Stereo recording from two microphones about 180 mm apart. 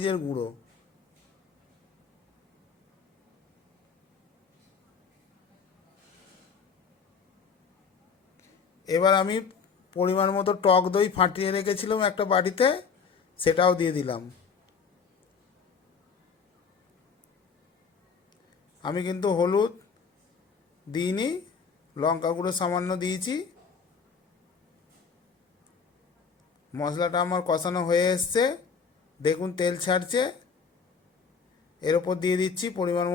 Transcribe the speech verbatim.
নিজের গুঁড়ো এবার আমি পরিমাণ মতো টক দই ফাটিয়ে রেখেছিলাম একটা বাটিতে, সেটাও দিয়ে দিলাম। আমি কিন্তু হলুদ দিইনি, লঙ্কা গুঁড়ো সামান্য দিয়েছি। মশলাটা আমার কষানো হয়ে এসছে, দেখুন তেল ছাড়ছে। এর ওপর দিয়ে দিচ্ছি পরিমাণ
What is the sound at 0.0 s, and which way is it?
Speech, 30° left (ahead or behind).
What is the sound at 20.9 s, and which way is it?
Speech, 25° left (ahead or behind).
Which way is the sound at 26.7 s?
20° left (ahead or behind).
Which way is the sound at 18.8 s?
25° left (ahead or behind).